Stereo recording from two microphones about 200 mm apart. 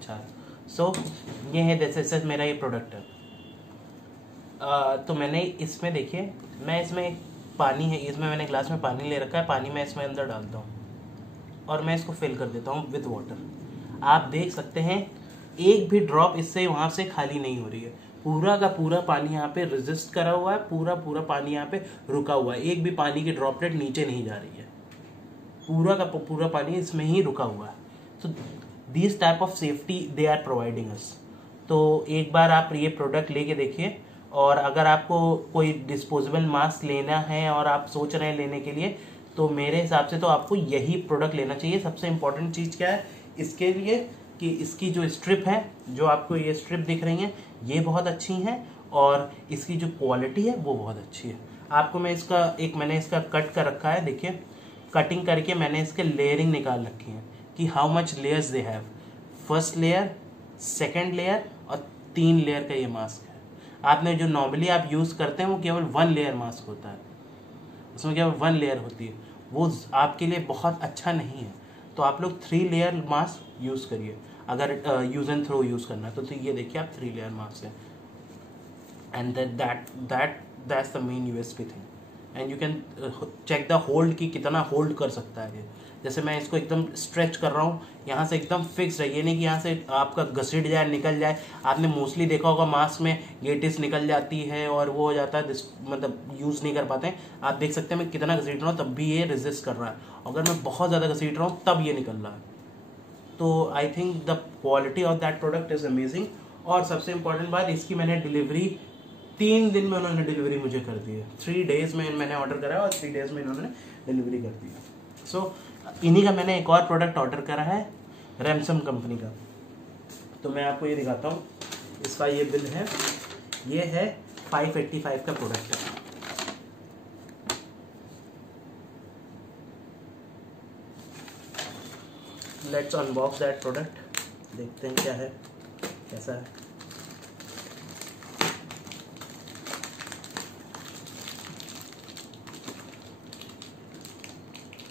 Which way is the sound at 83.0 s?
Centre (ahead or behind).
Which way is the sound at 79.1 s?
Centre (ahead or behind).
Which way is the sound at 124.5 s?
15° right (ahead or behind).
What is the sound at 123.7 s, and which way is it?
Speech, 15° right (ahead or behind).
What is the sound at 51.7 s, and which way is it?
Speech, 5° left (ahead or behind).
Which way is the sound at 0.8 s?
5° right (ahead or behind).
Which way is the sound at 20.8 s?
5° right (ahead or behind).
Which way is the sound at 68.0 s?
5° right (ahead or behind).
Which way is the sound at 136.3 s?
10° right (ahead or behind).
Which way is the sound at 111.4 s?
Centre (ahead or behind).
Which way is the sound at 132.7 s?
10° right (ahead or behind).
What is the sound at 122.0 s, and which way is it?
Speech, centre (ahead or behind).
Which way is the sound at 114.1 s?
5° left (ahead or behind).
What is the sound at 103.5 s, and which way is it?
Speech, centre (ahead or behind).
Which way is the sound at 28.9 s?
5° right (ahead or behind).